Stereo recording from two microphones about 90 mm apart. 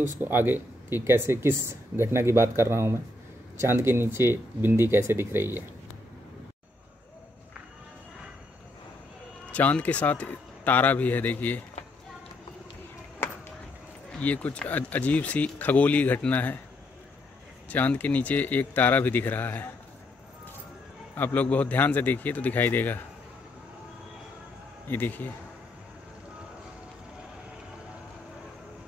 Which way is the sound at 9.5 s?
15° left (ahead or behind).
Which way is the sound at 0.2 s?
20° right (ahead or behind).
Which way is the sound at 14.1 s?
15° left (ahead or behind).